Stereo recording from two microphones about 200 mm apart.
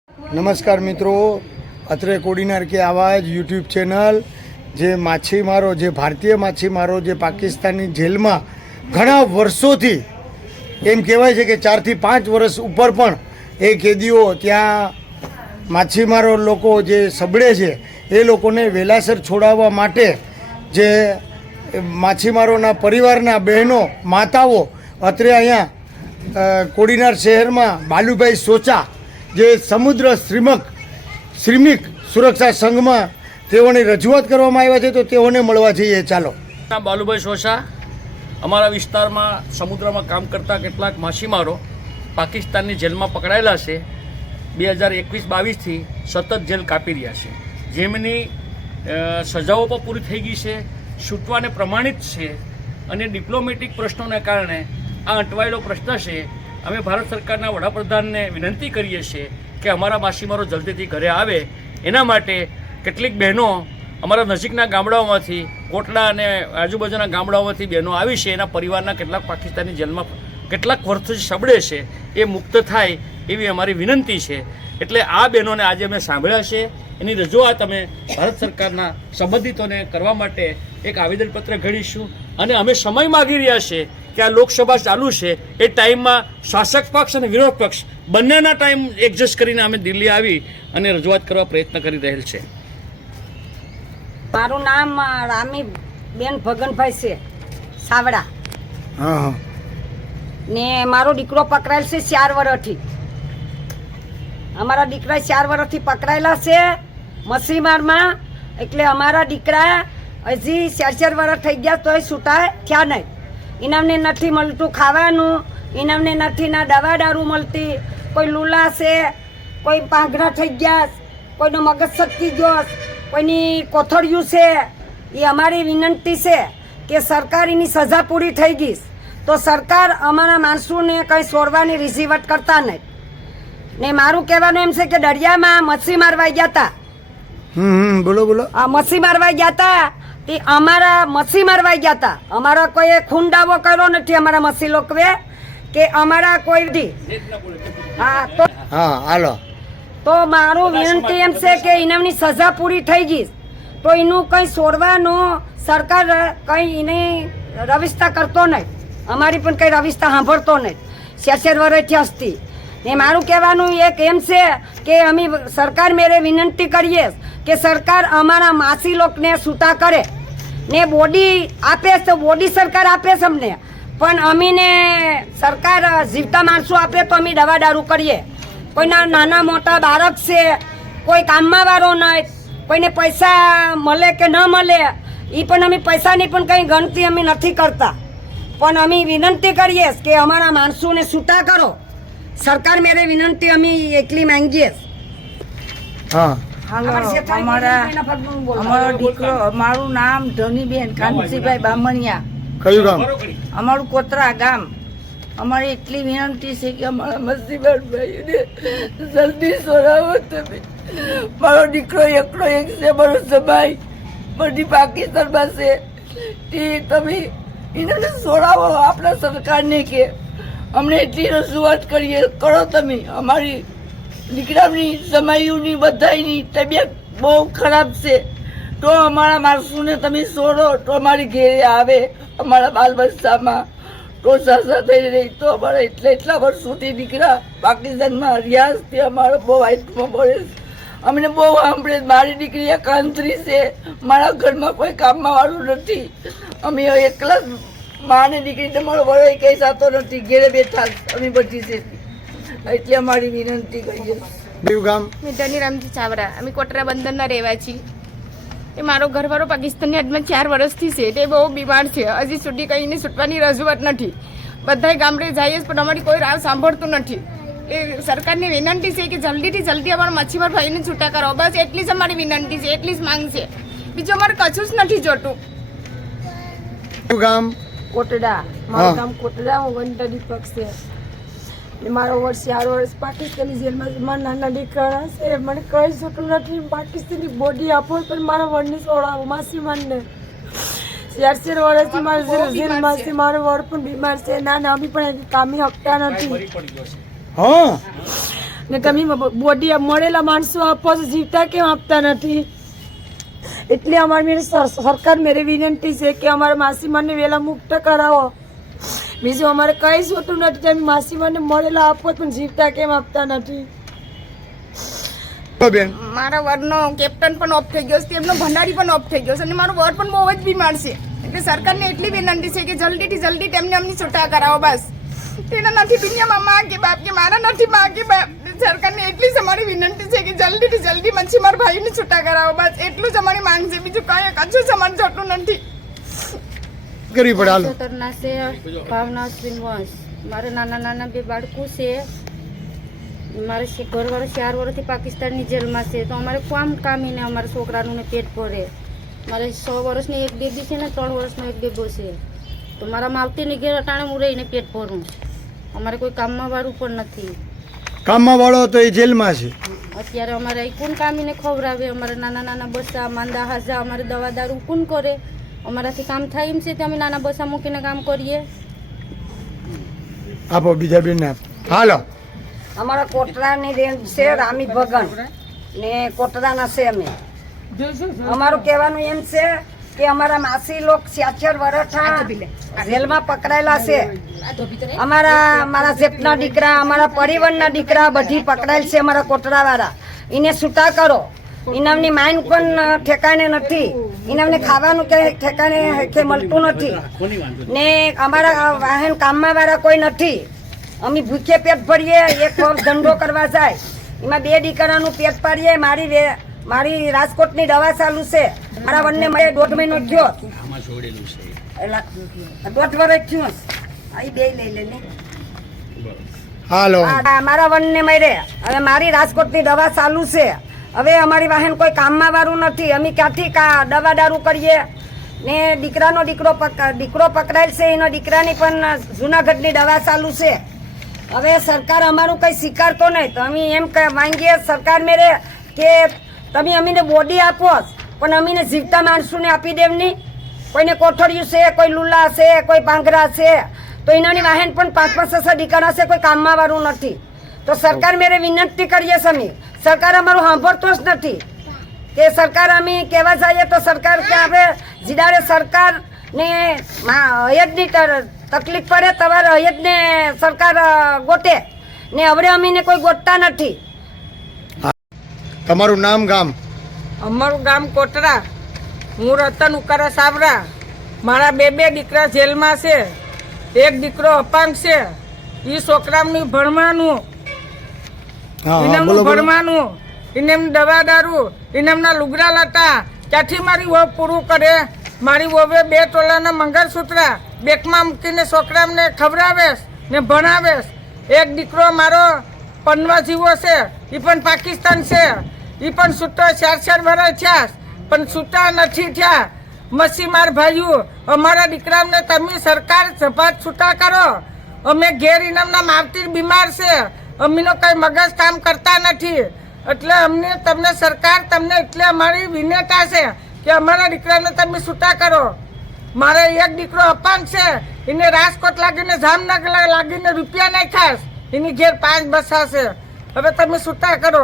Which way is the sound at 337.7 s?
10° right (ahead or behind).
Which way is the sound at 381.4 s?
Centre (ahead or behind).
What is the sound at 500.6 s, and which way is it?
A man's voice, 5° right (ahead or behind).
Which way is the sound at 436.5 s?
10° right (ahead or behind).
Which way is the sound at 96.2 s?
5° right (ahead or behind).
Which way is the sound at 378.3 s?
5° right (ahead or behind).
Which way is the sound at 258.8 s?
5° right (ahead or behind).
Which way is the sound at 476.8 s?
5° right (ahead or behind).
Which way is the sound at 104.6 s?
5° right (ahead or behind).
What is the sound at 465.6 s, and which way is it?
A man's voice, centre (ahead or behind).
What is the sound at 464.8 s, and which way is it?
Vehicle, centre (ahead or behind).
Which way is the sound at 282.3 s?
15° right (ahead or behind).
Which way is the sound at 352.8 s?
10° right (ahead or behind).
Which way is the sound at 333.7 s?
15° right (ahead or behind).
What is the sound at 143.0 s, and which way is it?
Speech, 10° right (ahead or behind).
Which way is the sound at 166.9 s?
5° right (ahead or behind).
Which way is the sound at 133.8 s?
Centre (ahead or behind).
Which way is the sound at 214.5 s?
10° right (ahead or behind).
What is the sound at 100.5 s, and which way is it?
A woman's voice, 5° right (ahead or behind).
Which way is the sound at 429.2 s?
10° left (ahead or behind).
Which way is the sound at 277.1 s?
5° left (ahead or behind).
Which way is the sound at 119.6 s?
15° left (ahead or behind).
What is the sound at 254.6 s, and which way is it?
A woman's voice, 5° left (ahead or behind).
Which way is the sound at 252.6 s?
10° right (ahead or behind).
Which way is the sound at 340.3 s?
10° right (ahead or behind).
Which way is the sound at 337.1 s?
Centre (ahead or behind).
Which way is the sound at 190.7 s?
30° right (ahead or behind).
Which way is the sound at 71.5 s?
Centre (ahead or behind).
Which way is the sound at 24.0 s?
Centre (ahead or behind).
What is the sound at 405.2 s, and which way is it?
A woman's voice, 10° right (ahead or behind).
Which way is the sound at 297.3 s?
15° left (ahead or behind).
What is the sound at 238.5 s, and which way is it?
A woman's voice, 10° right (ahead or behind).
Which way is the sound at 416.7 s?
Centre (ahead or behind).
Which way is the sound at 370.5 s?
5° right (ahead or behind).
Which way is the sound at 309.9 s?
15° right (ahead or behind).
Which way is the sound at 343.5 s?
10° right (ahead or behind).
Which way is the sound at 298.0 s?
10° right (ahead or behind).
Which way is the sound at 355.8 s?
10° right (ahead or behind).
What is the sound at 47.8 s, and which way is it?
A man's voice, 10° left (ahead or behind).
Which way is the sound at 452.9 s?
5° right (ahead or behind).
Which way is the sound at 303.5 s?
15° right (ahead or behind).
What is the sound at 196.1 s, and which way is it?
Speech, centre (ahead or behind).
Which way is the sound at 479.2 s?
Centre (ahead or behind).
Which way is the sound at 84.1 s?
15° right (ahead or behind).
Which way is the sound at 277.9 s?
10° right (ahead or behind).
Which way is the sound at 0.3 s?
5° right (ahead or behind).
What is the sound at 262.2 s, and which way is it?
A woman's voice, 10° right (ahead or behind).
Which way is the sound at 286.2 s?
10° right (ahead or behind).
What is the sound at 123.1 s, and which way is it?
A woman's voice, 5° left (ahead or behind).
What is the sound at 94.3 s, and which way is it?
A man's voice, 5° right (ahead or behind).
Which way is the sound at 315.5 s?
Centre (ahead or behind).